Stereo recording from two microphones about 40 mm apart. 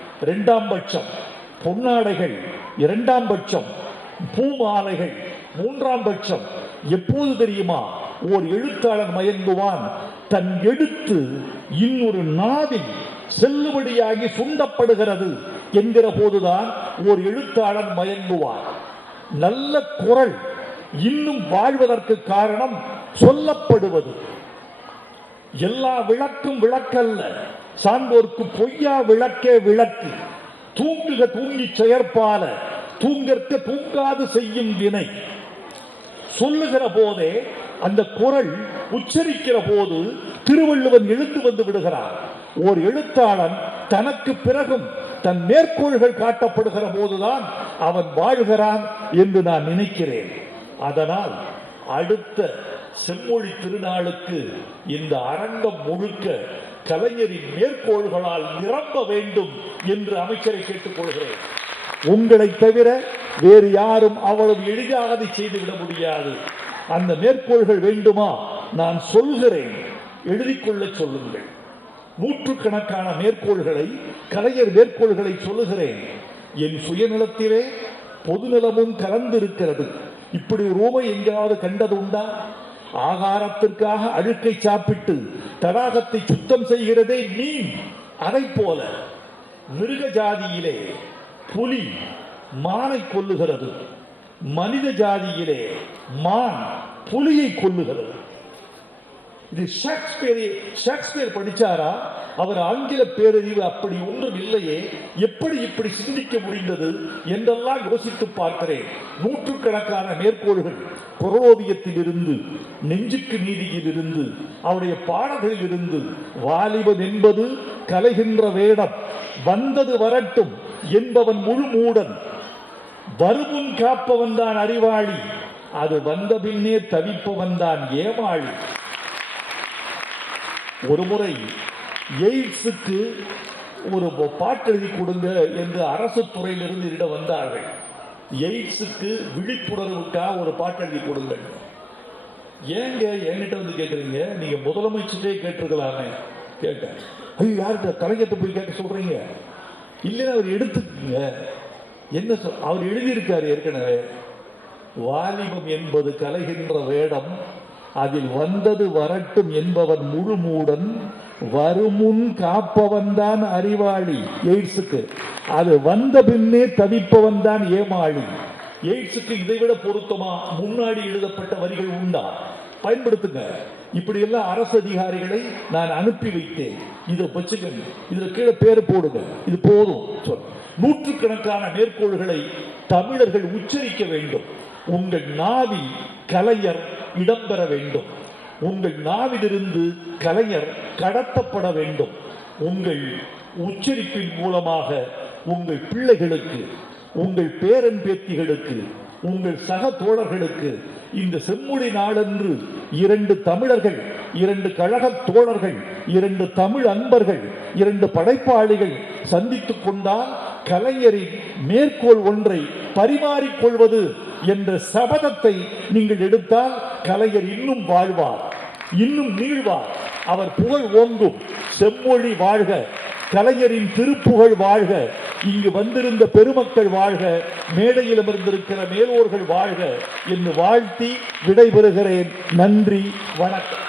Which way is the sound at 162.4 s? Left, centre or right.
Left.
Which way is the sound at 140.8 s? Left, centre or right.
Left.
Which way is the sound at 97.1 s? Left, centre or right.
Left.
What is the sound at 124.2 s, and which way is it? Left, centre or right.
A man's voice, left.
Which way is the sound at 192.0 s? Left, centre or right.
Left.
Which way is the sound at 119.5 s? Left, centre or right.
Left.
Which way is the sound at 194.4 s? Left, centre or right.
Left.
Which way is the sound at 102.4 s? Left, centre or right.
Left.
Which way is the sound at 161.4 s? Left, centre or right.
Right.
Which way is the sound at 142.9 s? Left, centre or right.
Left.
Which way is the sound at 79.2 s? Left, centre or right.
Left.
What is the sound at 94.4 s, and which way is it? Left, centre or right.
A man's voice, left.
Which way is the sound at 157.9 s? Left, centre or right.
Left.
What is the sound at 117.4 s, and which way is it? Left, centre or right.
A man's voice, left.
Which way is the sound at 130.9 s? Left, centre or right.
Left.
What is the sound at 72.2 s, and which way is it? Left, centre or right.
A man's voice, left.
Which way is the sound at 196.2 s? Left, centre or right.
Left.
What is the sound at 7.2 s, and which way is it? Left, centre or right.
A man's voice, left.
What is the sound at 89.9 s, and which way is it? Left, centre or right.
A man's voice, left.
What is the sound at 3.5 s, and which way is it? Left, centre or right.
A man's voice, left.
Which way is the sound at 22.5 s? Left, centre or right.
Left.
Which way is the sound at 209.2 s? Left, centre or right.
Left.